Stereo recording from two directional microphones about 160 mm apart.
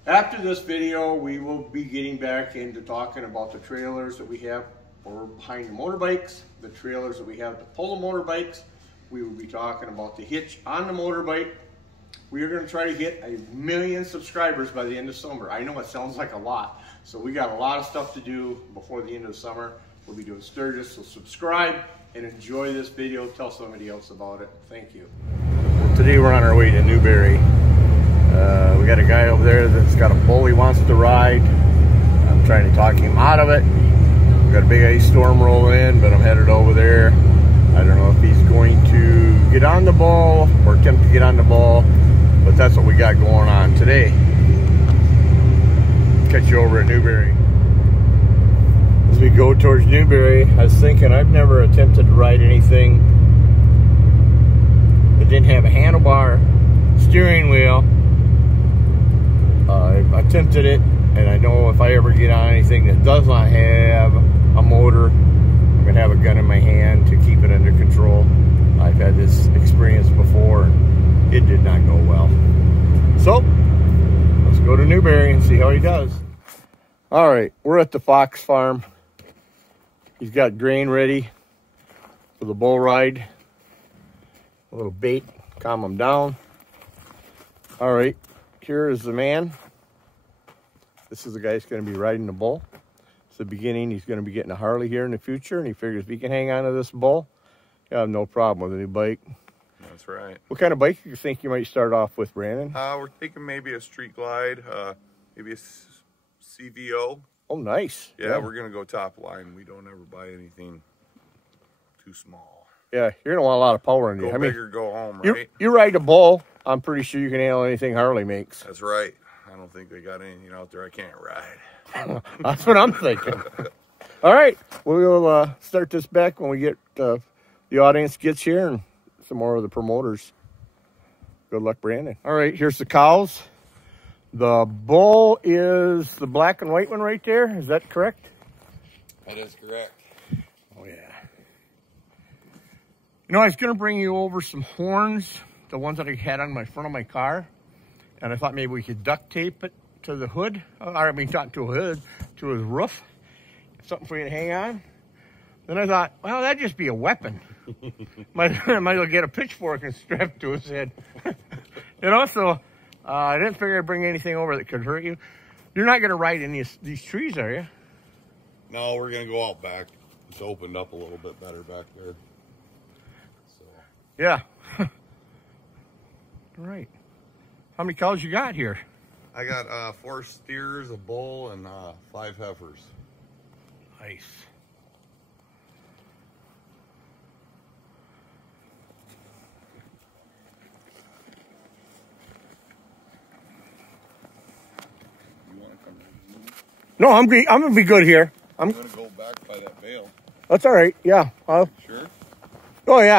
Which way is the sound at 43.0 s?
5° right (ahead or behind).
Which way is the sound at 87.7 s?
Centre (ahead or behind).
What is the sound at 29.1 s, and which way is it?
Speech, 10° right (ahead or behind).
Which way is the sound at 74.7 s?
5° right (ahead or behind).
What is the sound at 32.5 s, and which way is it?
Speech, 15° right (ahead or behind).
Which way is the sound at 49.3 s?
5° right (ahead or behind).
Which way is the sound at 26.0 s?
10° right (ahead or behind).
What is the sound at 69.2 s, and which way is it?
Vehicle, 65° left (ahead or behind).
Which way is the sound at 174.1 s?
10° right (ahead or behind).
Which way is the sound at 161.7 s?
10° right (ahead or behind).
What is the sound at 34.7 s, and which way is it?
Speech, 15° right (ahead or behind).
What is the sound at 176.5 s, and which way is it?
Speech, 10° right (ahead or behind).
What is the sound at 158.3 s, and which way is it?
A man's voice, 10° right (ahead or behind).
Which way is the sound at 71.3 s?
Centre (ahead or behind).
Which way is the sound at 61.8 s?
5° right (ahead or behind).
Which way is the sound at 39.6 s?
10° right (ahead or behind).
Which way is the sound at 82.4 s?
5° right (ahead or behind).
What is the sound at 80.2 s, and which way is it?
Speech, centre (ahead or behind).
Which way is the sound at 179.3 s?
20° left (ahead or behind).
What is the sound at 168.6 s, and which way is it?
Speech, 50° left (ahead or behind).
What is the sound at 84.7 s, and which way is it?
Speech, centre (ahead or behind).